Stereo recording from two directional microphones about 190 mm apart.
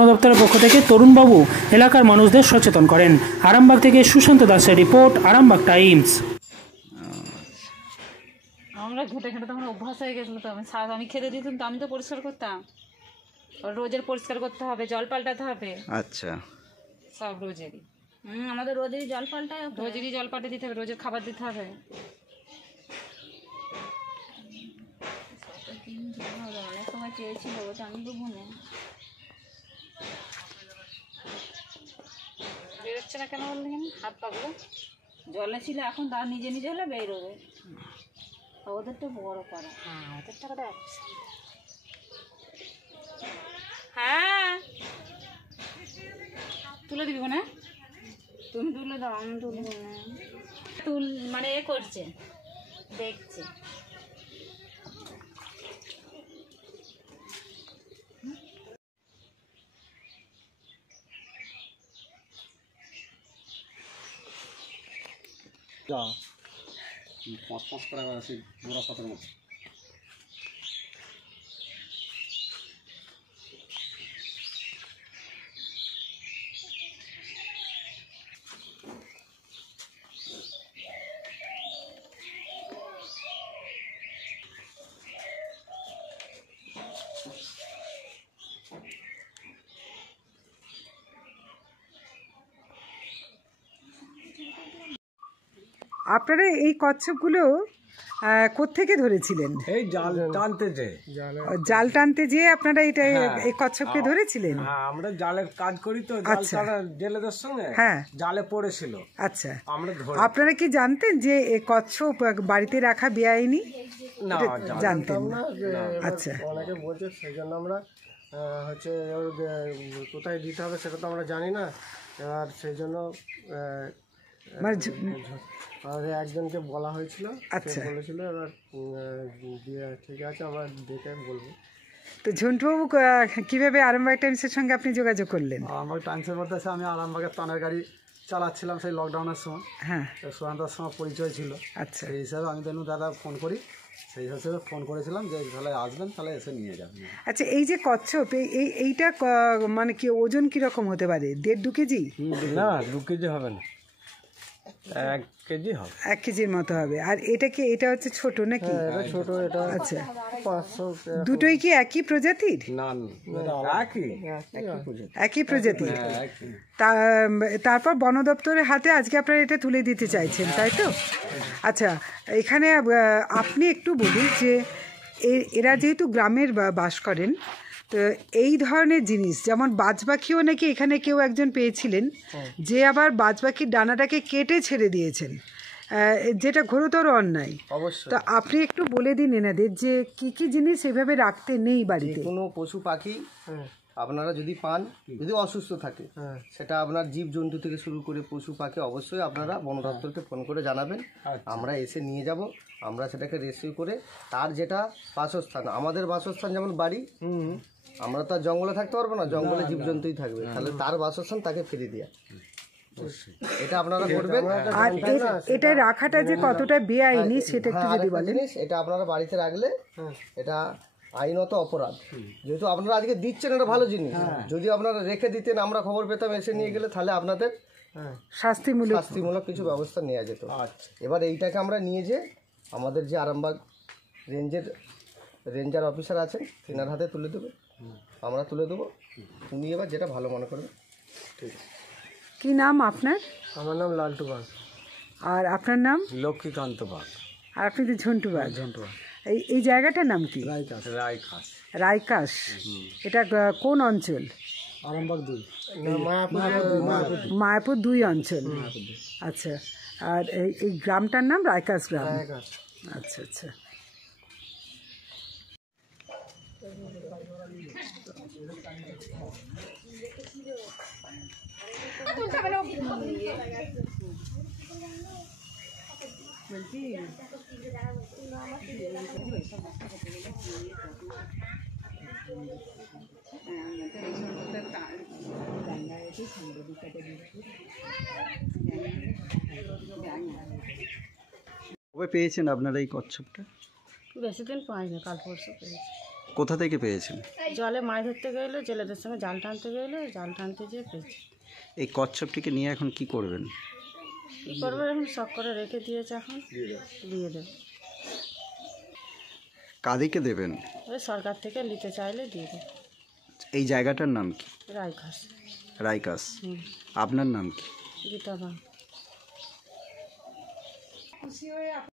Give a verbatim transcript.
দপ্তরের পক্ষ থেকে তরুণবাবু এলাকার মানুষদের সচেতন করেন। আরামবাগ থেকে সুশান্ত দাসের রিপোর্ট, আরামবাগ টাইমস। আমরা ঘেটে ঘেটে তখন অভ্যাস হয়ে গেছিলো, তো আমি আমি খেতে দিতাম তো আমি তো পরিষ্কার করতাম, রোজের পরিষ্কার করতে হবে, জল পাল্টাতে হবে। আচ্ছা, সব রোজেরই। হুম, আমাদের রোজেরই জল পাল্টায়, রোজেরই জল পাল্টে দিতে হবে, রোজের খাবার দিতে হবে। অনেক সময় চেয়েছিল ওটা, আমি তো ঘুমে বেরোচ্ছে না কেন বললেন? হাত পাগুলো জলে ছিল, এখন তার নিজে নিজে হলে বেরোবে। ওদের তো বড় করা, হ্যাঁ ওদের টাকাটা। হ্যাঁ তুলে দিবি না, তুমি তুলে দাও, আমি তুলব না। তুল মানে এ করছে, দেখছে। পাঁচ পাঁচ করে আছে বড় পাতার মতো। আপনারা এই কচ্ছপগুলো কোত্থেকে ধরেছিলেন? এই জাল টানতে যে জাল টানতে যেয়ে আপনারা এটা এই কচ্ছপকে ধরেছিলেন? হ্যাঁ, আমরা জালের কাজ করি তো, জাল টানা জেলেদের সঙ্গে। হ্যাঁ, জালে পড়েছিল। আচ্ছা, আমরা আপনারা কি জানতেন যে এই কচ্ছপ বাড়িতে রাখা বেআইনি? না, জানতেন না। আচ্ছা, অনেকে বলছে, সেই জন্য আমরা হচ্ছে কোথায় দিতে হবে সেটা তো আমরা জানি না, আর সেই জন্য মানে একজনকে বলা হয়েছিল। আচ্ছা, বলেছিল, এবার দিয়ে ঠিক আছে আমরা দেখে বলবো। তো ঝন্টুবাবু কীভাবে আরামবাগ টাইমসের সঙ্গে আপনি যোগাযোগ করলেন? আরামবাগ টাইমসের মধ্যে আমি আরামবাগের টানের গাড়ি চালাচ্ছিলাম সেই লকডাউনের সময়। হ্যাঁ, সুশান্তর সময় পরিচয় ছিল। আচ্ছা, সেই হিসাবে আমি তেন দাদা ফোন করি, সেই হিসেবে ফোন করেছিলাম যে তাহলে আসবেন, তাহলে এসে নিয়ে যাবেন। আচ্ছা, এই যে কচ্ছপ, এই এইটা মানে কি ওজন কীরকম হতে পারে? দেড় দু কেজি? না, দু কেজি হবে না, এক কেজি হবে, এক কেজির মতো হবে। আর এটা কি, এটা হচ্ছে ছোট নাকি? এটা ছোট, এটা আচ্ছা পাঁচশো। দুটোই কি একই প্রজাতির? না, একই। একই প্রজাতি। তারপর বন দপ্তরের হাতে আজকে আপনারা এটা তুলে দিতে চাইছেন, তাই তো? আচ্ছা, এখানে আপনি একটু বলুন যে এরা যেহেতু গ্রামের বাস করেন, তো এই ধরনের জিনিস যেমন বাজপাখিও নাকি এখানে কেউ একজন পেয়েছিলেন, যে আবার বাজপাখির ডানাটাকে কেটে ছেড়ে দিয়েছেন, যেটা ঘোরতর অন্যায়। অবশ্যই। তো আপনি একটু বলে দিন এনাদের যে কি কি জিনিস এভাবে রাখতে নেই বাড়িতে। কোনো পশু পাখি আপনারা যদি পান, যদি অসুস্থ থাকে, সেটা আপনার জীবজন্তু থেকে শুরু করে পশু পাখি অবশ্যই আপনারা বন দপ্তরকে ফোন করে জানাবেন। আমরা এসে নিয়ে যাব, আমরা সেটাকে রেস্কিউ করে তার যেটা বাসস্থান, আমাদের বাসস্থান যেমন বাড়ি, আমরা তো আর জঙ্গলে থাকতে পারবো না, জঙ্গলে জীবজন্তুই থাকবে, তাহলে তার বাসস্থান তাকে ফিরিয়ে দেওয়া, এটা আপনারা করবেন। আর এটা রাখাটা যে কতটা বেআইনি সেটা একটু যদি বলেন। এটা আপনারা বাড়িতে রাখলে এটা আইনত অপরাধ, যেহেতু আপনারা আজকে দিচ্ছেন, এটা ভালো জিনিস। যদি আপনারা রেখে দিতেন, আমরা খবর পেতাম, এসে নিয়ে গেলে, তাহলে আপনাদের শাস্তিমূলক শাস্তিমূলক কিছু ব্যবস্থা নেওয়া যেত। এবার এইটাকে আমরা নিয়ে যে আমাদের যে আরামবাগ রেঞ্জের রেঞ্জার অফিসার আছেন, তেনার হাতে তুলে দেবো, আমরা তুলে দেবো, উনি এবার যেটা ভালো মনে করবেন। ঠিক আছে। কি নাম আপনার? আমার নাম লালটু বাগ। আর আপনার নাম? লক্ষ্মীকান্ত বাগ। আর আপনি তো ঝন্টু বাগ। ঝন্টু বাগ। এই এই জায়গাটার নাম কি? রায়কাশ। রায়কাশ। রায়কাশ। এটা কোন অঞ্চল? আরামবাগ দুই, মায়াপুর দুই অঞ্চল। আচ্ছা। আর এই গ্রামটার নাম রায়কাশ গ্রাম। আচ্ছা আচ্ছা। কবে পেয়েছেন আপনারা এই কচ্ছপটা? বেশি দিন পাইনি, কাল পরশু পেয়েছি। কোথা থেকে পেয়েছেন? জলে মাছ ধরতে গেলে, জেলেদের সঙ্গে জাল টানতে গেলে, জাল টানতে যেয়ে পেয়েছি। এই কচ্ছপটিকে নিয়ে এখন কি করবেন? কি করবেন, এখন শখ করে রেখে দিয়েছে, এখন দিয়ে দেব। কাদিকে দেবেন? ওই সরকার থেকে নিতে চাইলে দিয়ে দেব। এই জায়গাটার নাম কি? রায়কাশ। রায়কাশ। আপনার নাম কি? গীতা বাগ। খুশি হয়ে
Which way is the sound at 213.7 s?
10° right (ahead or behind).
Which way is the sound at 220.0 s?
5° right (ahead or behind).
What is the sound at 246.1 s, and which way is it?
Speech, centre (ahead or behind).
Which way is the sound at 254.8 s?
35° left (ahead or behind).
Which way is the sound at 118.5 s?
15° right (ahead or behind).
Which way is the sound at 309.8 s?
Centre (ahead or behind).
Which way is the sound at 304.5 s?
5° right (ahead or behind).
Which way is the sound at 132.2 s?
5° right (ahead or behind).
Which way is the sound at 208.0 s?
15° right (ahead or behind).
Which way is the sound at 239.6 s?
40° right (ahead or behind).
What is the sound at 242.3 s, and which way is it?
Speech, 20° right (ahead or behind).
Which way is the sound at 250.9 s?
5° left (ahead or behind).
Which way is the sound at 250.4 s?
25° left (ahead or behind).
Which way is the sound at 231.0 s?
15° right (ahead or behind).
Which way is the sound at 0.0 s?
40° right (ahead or behind).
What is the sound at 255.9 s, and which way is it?
Speech, 40° right (ahead or behind).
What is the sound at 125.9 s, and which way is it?
Speech, 15° right (ahead or behind).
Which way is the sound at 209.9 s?
15° right (ahead or behind).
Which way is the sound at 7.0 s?
Centre (ahead or behind).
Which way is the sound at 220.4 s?
20° right (ahead or behind).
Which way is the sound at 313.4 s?
Centre (ahead or behind).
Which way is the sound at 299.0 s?
5° right (ahead or behind).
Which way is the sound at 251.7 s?
15° right (ahead or behind).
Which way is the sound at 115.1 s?
10° right (ahead or behind).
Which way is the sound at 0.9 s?
45° right (ahead or behind).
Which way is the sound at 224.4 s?
15° right (ahead or behind).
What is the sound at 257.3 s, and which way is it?
Speech, 10° right (ahead or behind).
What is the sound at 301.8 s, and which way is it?
Speech, centre (ahead or behind).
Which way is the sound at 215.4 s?
20° right (ahead or behind).